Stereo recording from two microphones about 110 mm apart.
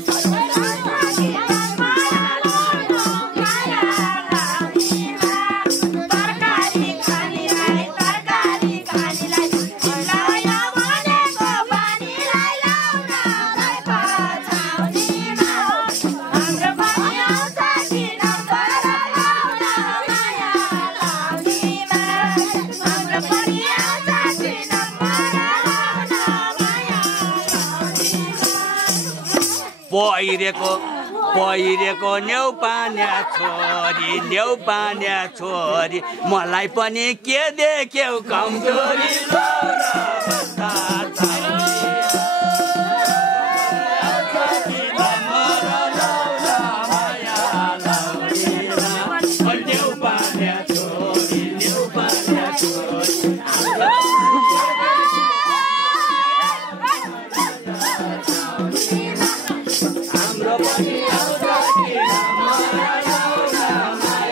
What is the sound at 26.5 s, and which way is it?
Music, 70° right (ahead or behind).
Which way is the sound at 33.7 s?
10° left (ahead or behind).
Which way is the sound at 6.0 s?
15° left (ahead or behind).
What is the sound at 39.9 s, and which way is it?
Music, centre (ahead or behind).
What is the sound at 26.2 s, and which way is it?
Music, 35° right (ahead or behind).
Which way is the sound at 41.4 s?
35° right (ahead or behind).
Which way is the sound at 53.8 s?
10° right (ahead or behind).